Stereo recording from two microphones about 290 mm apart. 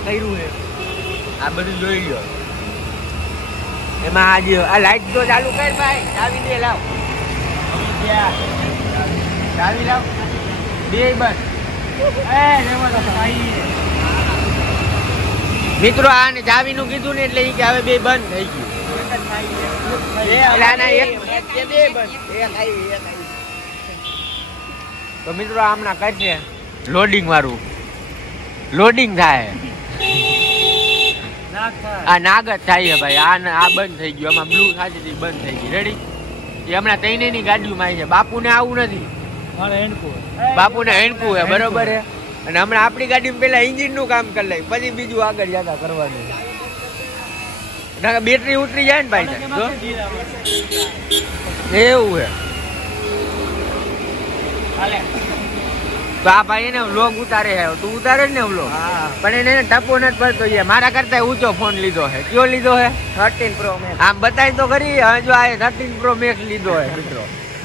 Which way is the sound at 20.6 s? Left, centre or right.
Centre.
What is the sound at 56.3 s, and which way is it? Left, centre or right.
Speech, centre.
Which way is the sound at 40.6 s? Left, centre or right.
Centre.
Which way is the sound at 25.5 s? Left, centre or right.
Centre.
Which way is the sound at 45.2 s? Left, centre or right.
Centre.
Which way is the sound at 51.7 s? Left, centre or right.
Centre.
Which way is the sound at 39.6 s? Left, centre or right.
Centre.